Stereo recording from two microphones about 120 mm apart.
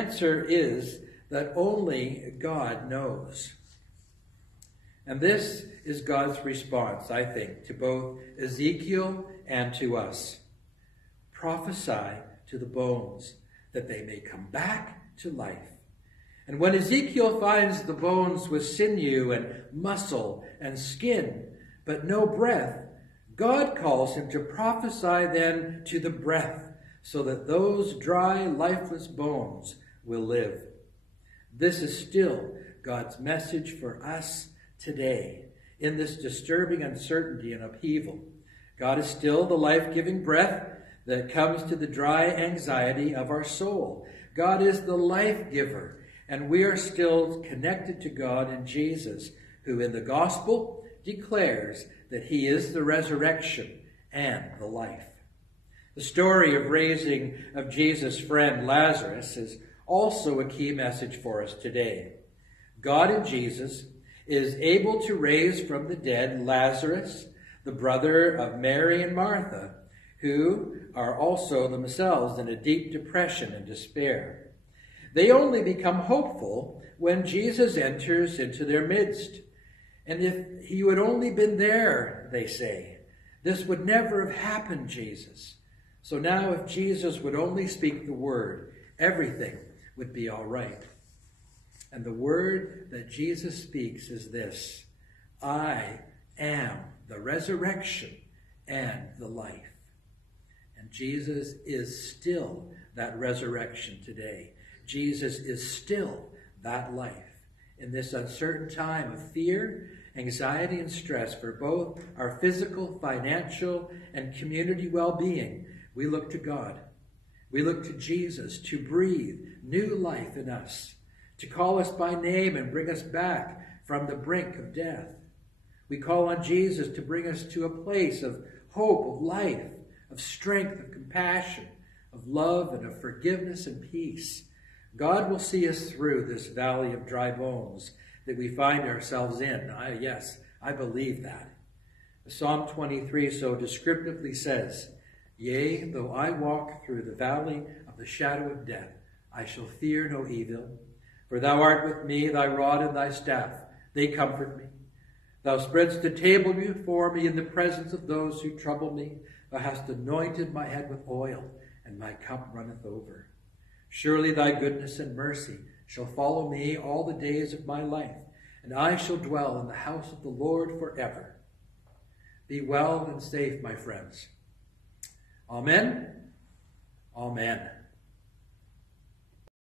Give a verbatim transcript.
The answer is that only God knows. And this is God's response, I think, to both Ezekiel and to us. Prophesy to the bones that they may come back to life. And when Ezekiel finds the bones with sinew and muscle and skin, but no breath, God calls him to prophesy then to the breath, so that those dry, lifeless bones will live. This is still God's message for us today. In this disturbing uncertainty and upheaval, God is still the life-giving breath that comes to the dry anxiety of our soul. God is the life-giver, and we are still connected to God in Jesus, who in the gospel declares that he is the resurrection and the life. The story of raising of Jesus' friend Lazarus is also a key message for us today. God in Jesus is able to raise from the dead Lazarus, the brother of Mary and Martha, who are also themselves in a deep depression and despair. They only become hopeful when Jesus enters into their midst. And if he had only been there, they say, this would never have happened, Jesus. So now if Jesus would only speak the word, everything would be all right. And the word that Jesus speaks is this: I am the resurrection and the life. And Jesus is still that resurrection today. Jesus is still that life. In this uncertain time of fear, anxiety, and stress for both our physical, financial, and community well-being, we look to God. We look to Jesus to breathe new life in us, to call us by name and bring us back from the brink of death. We call on Jesus to bring us to a place of hope, of life, of strength, of compassion, of love, and of forgiveness and peace. God will see us through this valley of dry bones that we find ourselves in. I, yes, I believe that. Psalm twenty-three so descriptively says, Yea, though I walk through the valley of the shadow of death, I shall fear no evil. For thou art with me, thy rod and thy staff, they comfort me. Thou spreadst a table before me in the presence of those who trouble me. Thou hast anointed my head with oil, and my cup runneth over. Surely thy goodness and mercy shall follow me all the days of my life, and I shall dwell in the house of the Lord forever. Be well and safe, my friends. Amen. Amen.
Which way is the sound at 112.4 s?
45° left (ahead or behind).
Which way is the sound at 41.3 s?
45° left (ahead or behind).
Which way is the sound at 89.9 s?
45° left (ahead or behind).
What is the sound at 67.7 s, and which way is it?
Speech, 45° left (ahead or behind).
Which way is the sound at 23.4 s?
40° left (ahead or behind).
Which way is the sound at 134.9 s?
40° left (ahead or behind).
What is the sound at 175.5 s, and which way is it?
Speech, 40° left (ahead or behind).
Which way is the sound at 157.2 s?
40° left (ahead or behind).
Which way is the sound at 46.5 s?
45° left (ahead or behind).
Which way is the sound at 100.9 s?
45° left (ahead or behind).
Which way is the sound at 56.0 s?
50° left (ahead or behind).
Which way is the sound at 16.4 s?
40° left (ahead or behind).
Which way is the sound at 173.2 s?
45° left (ahead or behind).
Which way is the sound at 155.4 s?
40° left (ahead or behind).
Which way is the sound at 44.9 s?
40° left (ahead or behind).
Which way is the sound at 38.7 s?
45° left (ahead or behind).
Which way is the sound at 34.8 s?
45° left (ahead or behind).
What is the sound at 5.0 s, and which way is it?
A man's voice, 40° left (ahead or behind).